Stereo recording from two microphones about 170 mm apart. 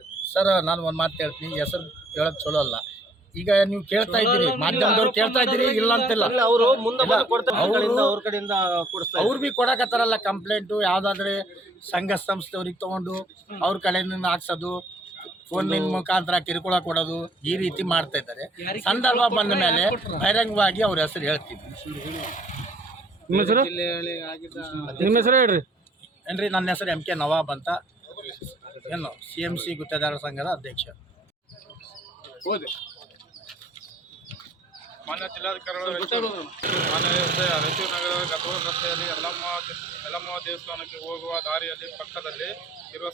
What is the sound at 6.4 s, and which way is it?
Speech, 10° right (ahead or behind).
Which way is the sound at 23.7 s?
20° left (ahead or behind).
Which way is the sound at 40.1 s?
10° left (ahead or behind).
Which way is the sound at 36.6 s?
55° right (ahead or behind).